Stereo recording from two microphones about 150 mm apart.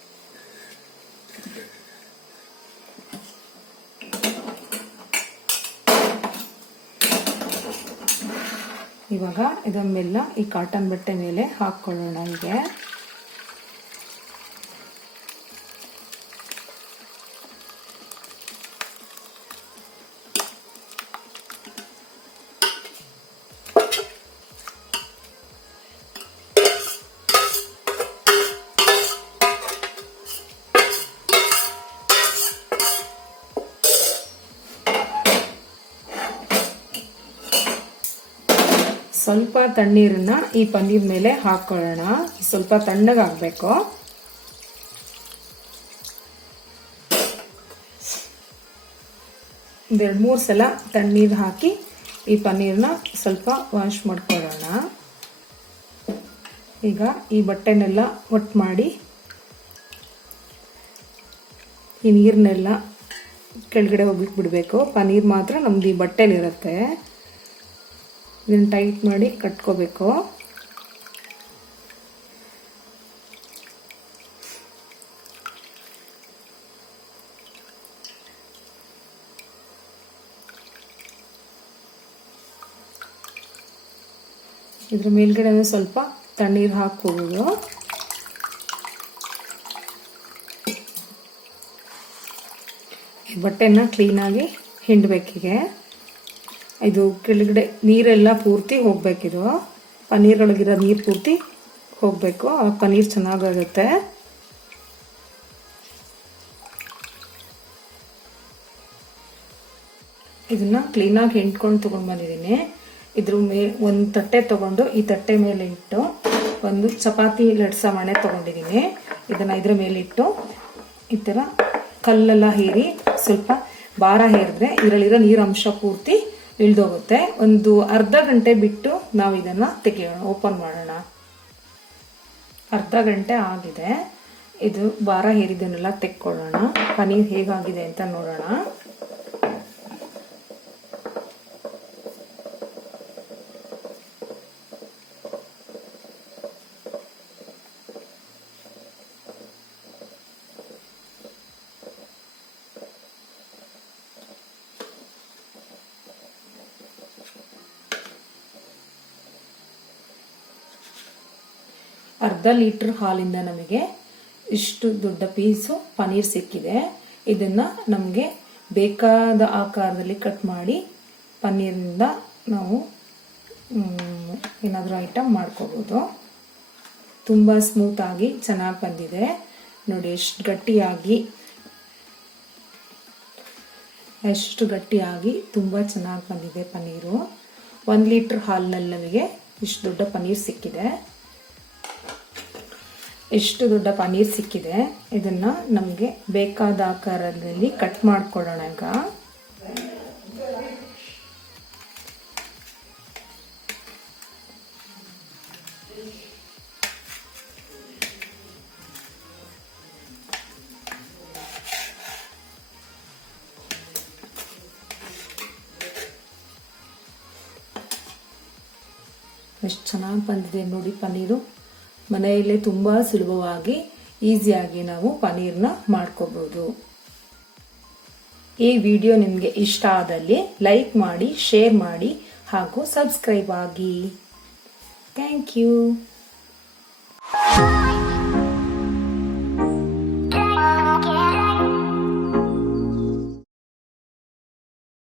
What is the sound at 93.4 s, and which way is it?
Speech, 50° right (ahead or behind).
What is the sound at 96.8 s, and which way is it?
Speech, 55° right (ahead or behind).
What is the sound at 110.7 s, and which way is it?
Speech, 50° right (ahead or behind).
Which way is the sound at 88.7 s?
Centre (ahead or behind).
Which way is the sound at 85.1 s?
50° right (ahead or behind).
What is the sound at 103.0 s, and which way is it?
Speech, 55° right (ahead or behind).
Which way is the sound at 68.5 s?
60° right (ahead or behind).